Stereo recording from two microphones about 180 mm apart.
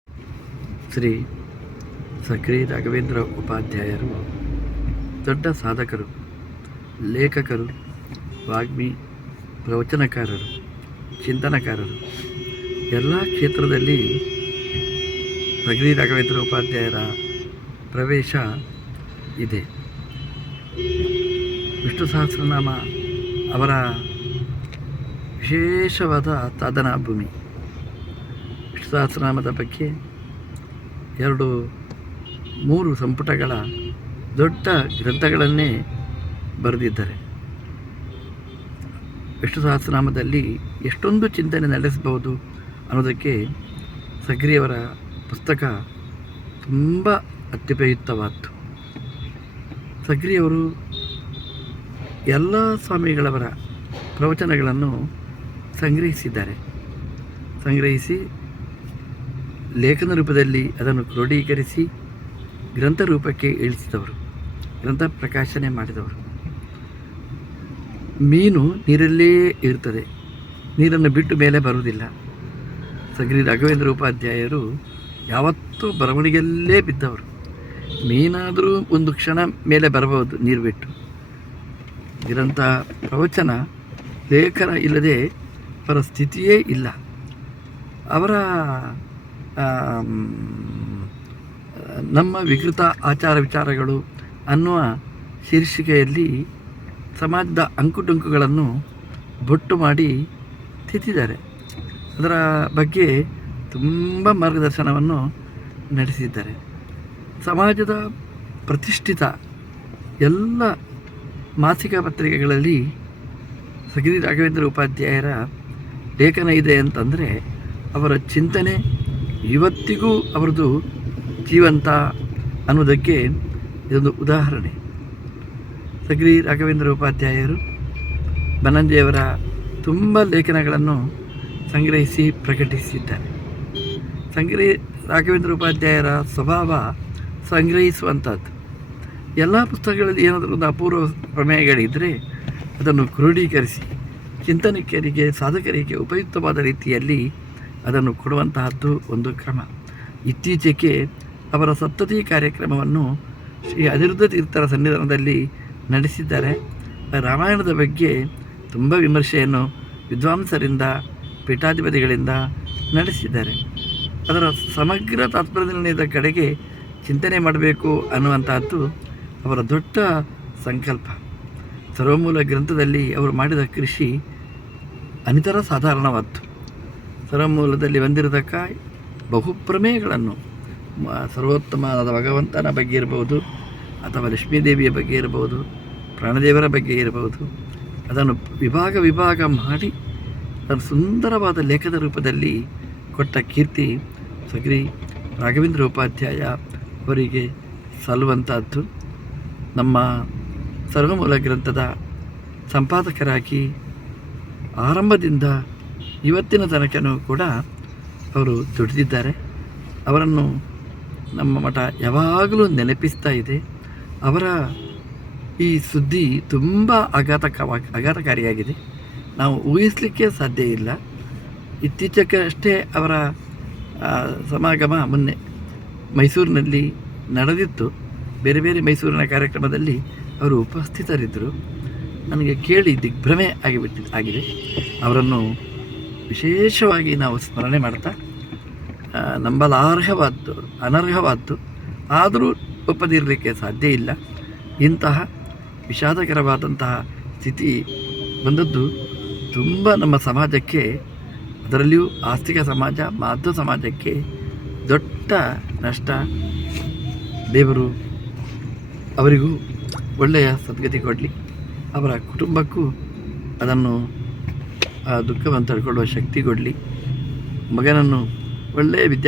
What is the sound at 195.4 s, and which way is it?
Speech, 15° right (ahead or behind).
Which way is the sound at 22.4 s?
5° right (ahead or behind).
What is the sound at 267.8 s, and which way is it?
A man's voice, 20° right (ahead or behind).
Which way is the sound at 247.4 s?
20° right (ahead or behind).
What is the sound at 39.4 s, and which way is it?
Speech, 10° right (ahead or behind).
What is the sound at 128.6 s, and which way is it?
Speech, 15° right (ahead or behind).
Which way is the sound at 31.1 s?
10° right (ahead or behind).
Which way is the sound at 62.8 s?
10° right (ahead or behind).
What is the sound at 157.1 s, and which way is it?
Speech, 15° right (ahead or behind).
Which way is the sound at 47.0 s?
10° right (ahead or behind).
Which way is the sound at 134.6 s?
15° right (ahead or behind).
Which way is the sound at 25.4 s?
10° right (ahead or behind).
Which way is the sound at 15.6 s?
5° right (ahead or behind).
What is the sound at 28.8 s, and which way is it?
Speech, 10° right (ahead or behind).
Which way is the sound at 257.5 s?
25° right (ahead or behind).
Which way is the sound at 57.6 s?
15° right (ahead or behind).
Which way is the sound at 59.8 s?
15° right (ahead or behind).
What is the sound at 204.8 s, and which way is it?
Speech, 20° right (ahead or behind).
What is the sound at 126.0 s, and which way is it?
Speech, 15° right (ahead or behind).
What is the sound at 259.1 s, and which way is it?
A man's voice, 25° right (ahead or behind).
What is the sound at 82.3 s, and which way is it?
Speech, 15° right (ahead or behind).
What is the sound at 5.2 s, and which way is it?
Speech, 10° right (ahead or behind).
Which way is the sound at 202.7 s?
20° right (ahead or behind).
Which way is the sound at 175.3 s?
20° right (ahead or behind).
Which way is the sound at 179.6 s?
20° right (ahead or behind).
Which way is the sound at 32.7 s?
10° right (ahead or behind).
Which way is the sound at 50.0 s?
10° right (ahead or behind).